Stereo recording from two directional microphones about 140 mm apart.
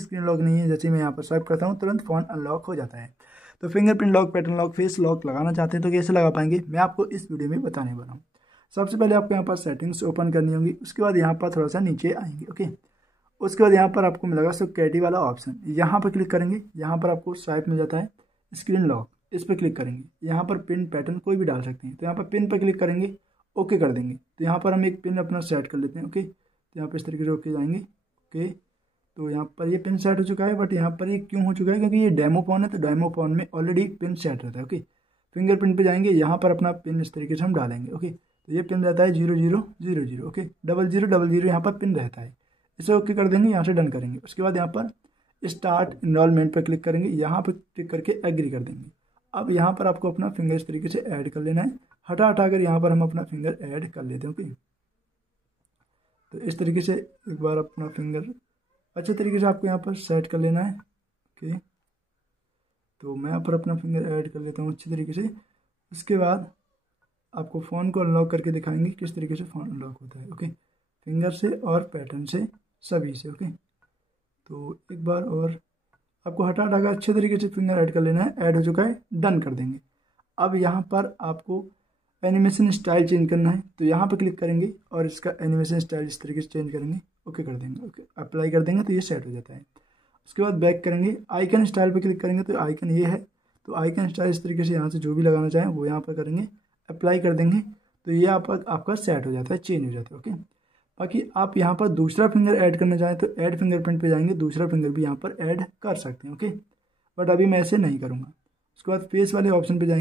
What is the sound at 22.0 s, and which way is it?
Speech, 45° right (ahead or behind).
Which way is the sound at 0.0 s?
25° right (ahead or behind).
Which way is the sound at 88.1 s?
35° right (ahead or behind).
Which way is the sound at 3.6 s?
Centre (ahead or behind).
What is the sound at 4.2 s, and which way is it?
A man's voice, 15° left (ahead or behind).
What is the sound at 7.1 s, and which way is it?
Speech, 15° right (ahead or behind).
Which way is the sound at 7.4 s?
30° right (ahead or behind).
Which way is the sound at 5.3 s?
10° left (ahead or behind).